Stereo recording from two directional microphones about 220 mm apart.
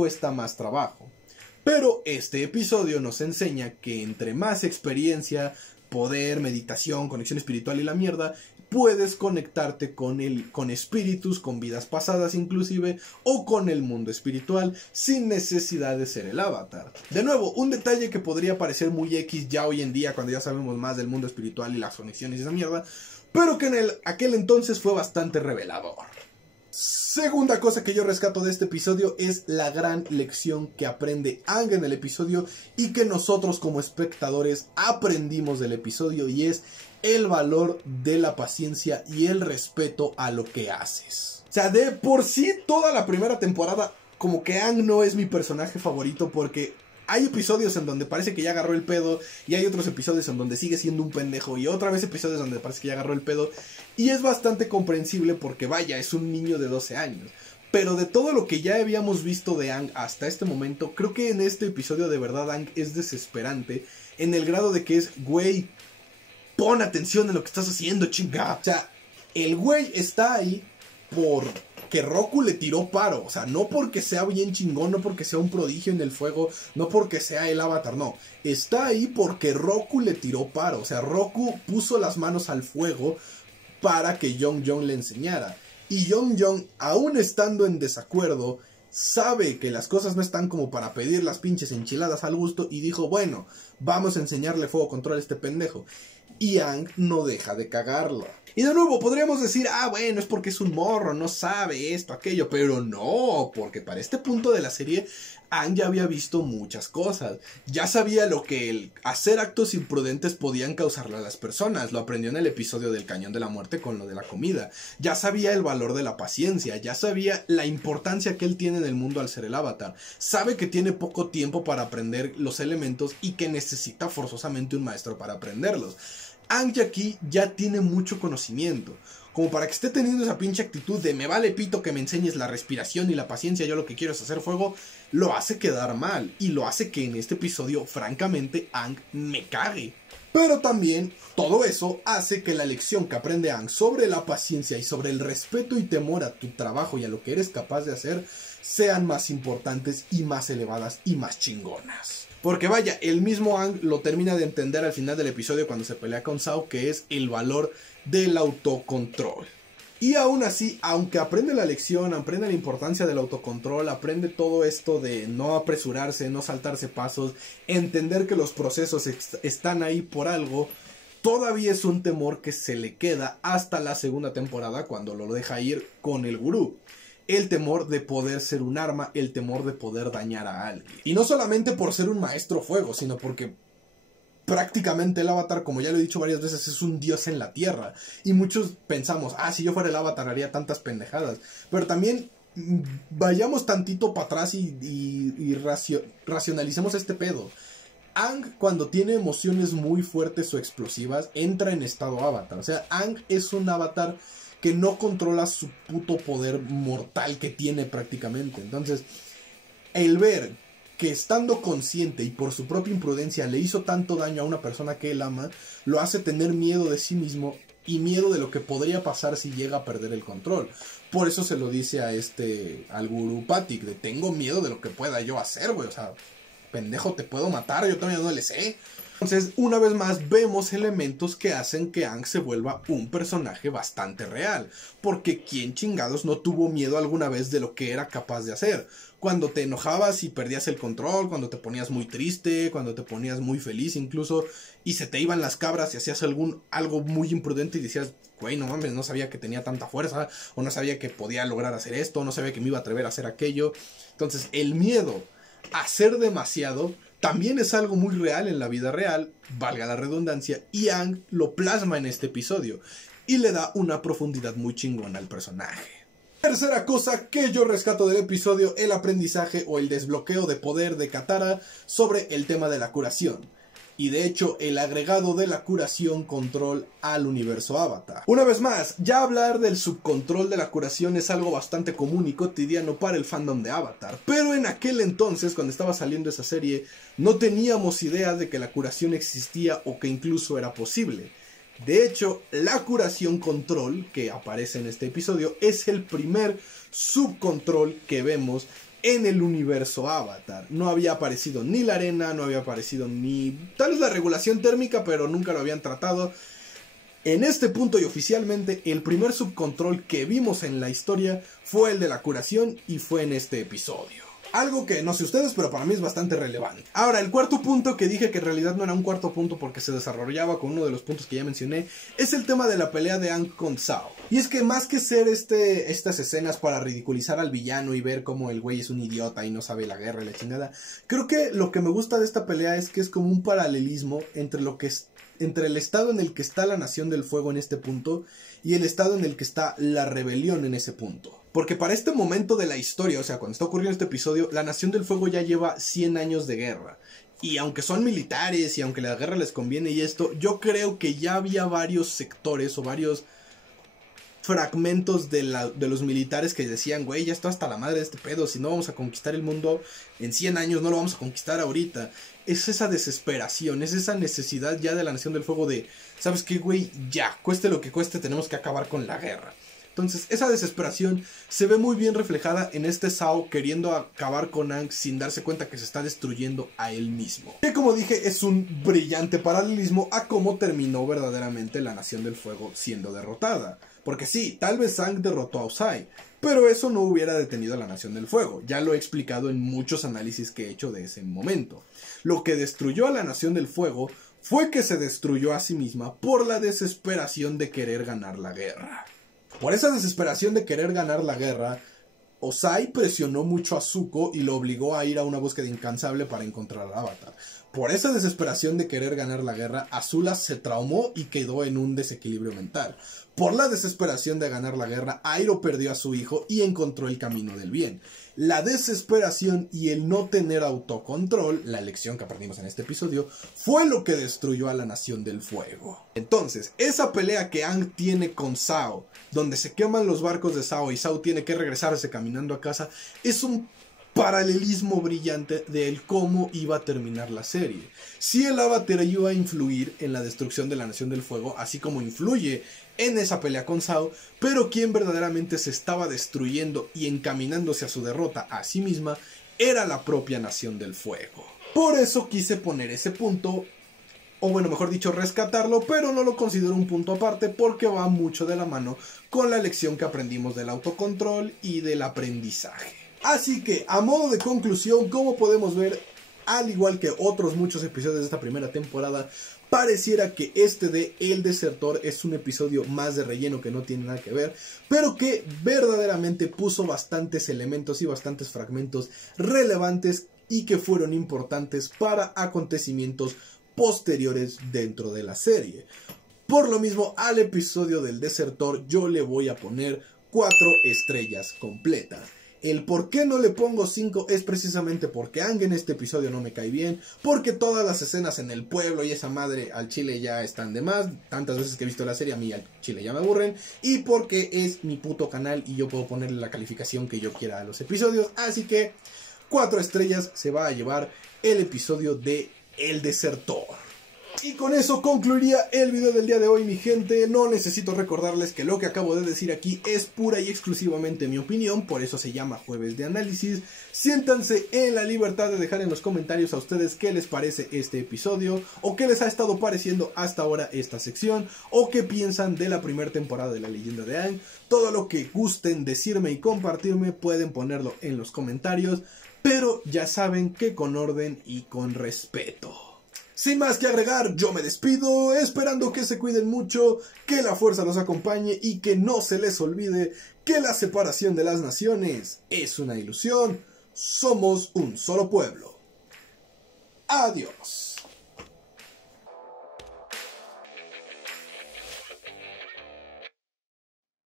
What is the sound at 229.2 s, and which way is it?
A man's voice, centre (ahead or behind).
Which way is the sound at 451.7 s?
10° left (ahead or behind).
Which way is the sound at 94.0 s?
20° right (ahead or behind).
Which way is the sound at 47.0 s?
5° left (ahead or behind).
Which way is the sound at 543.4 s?
15° right (ahead or behind).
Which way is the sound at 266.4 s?
20° right (ahead or behind).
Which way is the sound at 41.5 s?
10° left (ahead or behind).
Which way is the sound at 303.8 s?
5° left (ahead or behind).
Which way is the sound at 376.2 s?
Centre (ahead or behind).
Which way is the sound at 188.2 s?
20° right (ahead or behind).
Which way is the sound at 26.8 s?
20° right (ahead or behind).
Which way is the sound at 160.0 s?
10° left (ahead or behind).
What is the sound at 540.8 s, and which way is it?
Speech, centre (ahead or behind).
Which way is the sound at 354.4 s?
5° left (ahead or behind).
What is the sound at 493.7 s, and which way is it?
Speech, 20° right (ahead or behind).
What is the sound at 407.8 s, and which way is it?
Speech, 15° right (ahead or behind).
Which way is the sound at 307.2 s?
5° left (ahead or behind).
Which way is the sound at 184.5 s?
20° right (ahead or behind).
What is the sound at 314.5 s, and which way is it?
Speech, 15° right (ahead or behind).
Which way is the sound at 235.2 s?
Centre (ahead or behind).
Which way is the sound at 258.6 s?
Centre (ahead or behind).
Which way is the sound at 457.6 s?
5° left (ahead or behind).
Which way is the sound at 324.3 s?
15° right (ahead or behind).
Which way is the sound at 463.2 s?
15° right (ahead or behind).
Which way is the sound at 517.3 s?
10° left (ahead or behind).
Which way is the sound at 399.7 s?
15° right (ahead or behind).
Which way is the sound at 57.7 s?
5° left (ahead or behind).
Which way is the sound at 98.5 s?
Centre (ahead or behind).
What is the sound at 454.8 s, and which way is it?
Speech, 5° left (ahead or behind).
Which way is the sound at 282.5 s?
5° left (ahead or behind).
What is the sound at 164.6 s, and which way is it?
Speech, 10° left (ahead or behind).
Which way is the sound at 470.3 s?
20° right (ahead or behind).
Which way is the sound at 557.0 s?
20° right (ahead or behind).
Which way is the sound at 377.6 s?
15° left (ahead or behind).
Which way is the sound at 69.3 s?
20° right (ahead or behind).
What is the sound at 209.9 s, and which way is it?
Speech, 20° right (ahead or behind).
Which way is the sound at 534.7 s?
10° left (ahead or behind).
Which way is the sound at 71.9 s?
20° right (ahead or behind).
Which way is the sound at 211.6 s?
20° right (ahead or behind).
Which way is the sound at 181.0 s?
20° right (ahead or behind).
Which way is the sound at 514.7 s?
15° left (ahead or behind).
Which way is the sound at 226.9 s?
20° right (ahead or behind).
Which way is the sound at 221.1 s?
20° right (ahead or behind).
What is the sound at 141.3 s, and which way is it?
Speech, 20° right (ahead or behind).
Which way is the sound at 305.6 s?
5° left (ahead or behind).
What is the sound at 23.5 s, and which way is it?
Speech, 5° left (ahead or behind).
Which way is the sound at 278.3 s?
10° left (ahead or behind).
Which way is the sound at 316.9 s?
Centre (ahead or behind).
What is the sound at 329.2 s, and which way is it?
Speech, 20° right (ahead or behind).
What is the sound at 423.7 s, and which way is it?
Speech, 20° right (ahead or behind).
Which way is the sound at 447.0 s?
Centre (ahead or behind).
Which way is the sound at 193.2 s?
15° right (ahead or behind).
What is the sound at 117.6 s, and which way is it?
Speech, centre (ahead or behind).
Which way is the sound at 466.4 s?
15° right (ahead or behind).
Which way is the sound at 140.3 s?
20° right (ahead or behind).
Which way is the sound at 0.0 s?
5° left (ahead or behind).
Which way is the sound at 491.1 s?
20° right (ahead or behind).